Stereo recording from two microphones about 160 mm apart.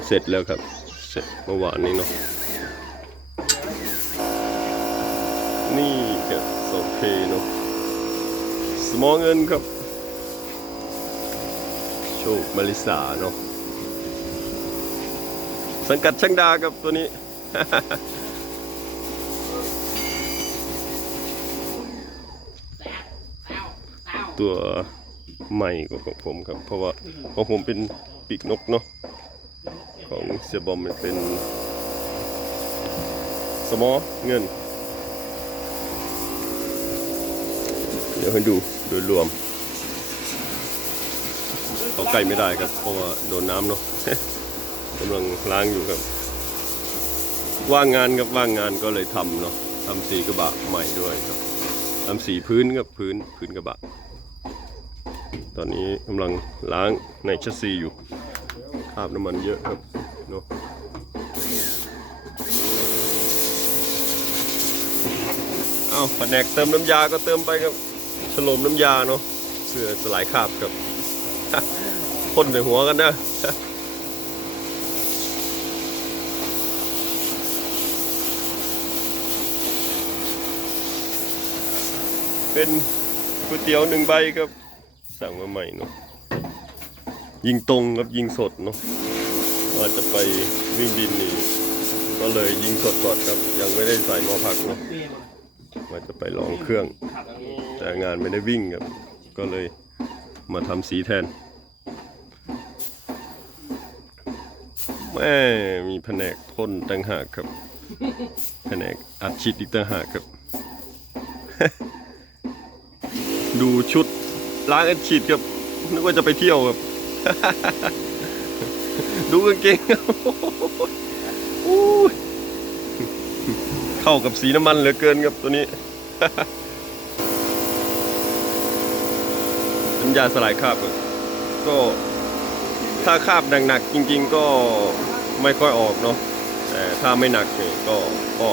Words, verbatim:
เสร็จแล้วครับเสร็จเมื่อวานนี้เนาะนี่ครับโอเคเนาะสมอเงินครับโชคมาริสาเนาะสังกัดช่างดาครับตัวนี้ ตัวใหม่ของผมครับเพราะว่าของผมเป็นปีกนกเนาะของเสียบอมมันเป็นสมอเงินเดี๋ยวให้ดูโดยรวมเอาใกล้ไม่ได้ครับเพราะว่าโดนน้ำเนาะ กำลังล้างอยู่ครับว่างงานครับว่างงานก็เลยทำเนาะทำสีกระบะใหม่ด้วยครับทำสีพื้นครับพื้นพื้นกระบะตอนนี้กำลังล้างในชัสซีอยู่คราบน้ำมันเยอะครับเนาะเอาแผนกเติมน้ำยาก็เติมไปครับฉลมน้ำยาเนาะเพื่อสลายคราบครับพ่นในหัวกันนะเป็นก๋วยเตี๋ยวหนึ่งใบครับสั่งมาใหม่เนาะยิงตรงครับยิงสดเนาะว่าจะไปวิ่งดินนี่ก็เลยยิงสดก่อนครับยังไม่ได้ใส่หม้อผักเนาะว่าจะไปลองเครื่องแต่งานไม่ได้วิ่งครับก็เลยมาทำสีแทนแม่มีแผนกพ่นต่างหากครับแผนกอัดฉีดอีกต่างหากครับ ดูชุดล้างอัดฉีดครับนึกว่าจะไปเที่ยวครับ ดูกางเกงเข้ากับสีน้ำมันเหลือเกินครับตัวนี้ น้ำยาสลายคราบก็ถ้าคราบหนักๆจริงๆก็ไม่ค่อยออกเนาะแต่ถ้าไม่หนักก็ออก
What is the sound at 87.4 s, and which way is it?
Speech, 10° left (ahead or behind).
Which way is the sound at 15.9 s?
10° right (ahead or behind).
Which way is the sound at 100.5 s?
5° right (ahead or behind).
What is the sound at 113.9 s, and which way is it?
Speech, 15° right (ahead or behind).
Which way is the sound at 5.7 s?
15° right (ahead or behind).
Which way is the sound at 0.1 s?
5° left (ahead or behind).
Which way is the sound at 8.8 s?
10° right (ahead or behind).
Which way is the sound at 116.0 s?
10° right (ahead or behind).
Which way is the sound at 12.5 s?
15° right (ahead or behind).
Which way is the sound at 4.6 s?
Centre (ahead or behind).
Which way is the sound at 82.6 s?
Centre (ahead or behind).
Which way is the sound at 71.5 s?
10° right (ahead or behind).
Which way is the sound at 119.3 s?
Centre (ahead or behind).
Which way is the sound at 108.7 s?
Centre (ahead or behind).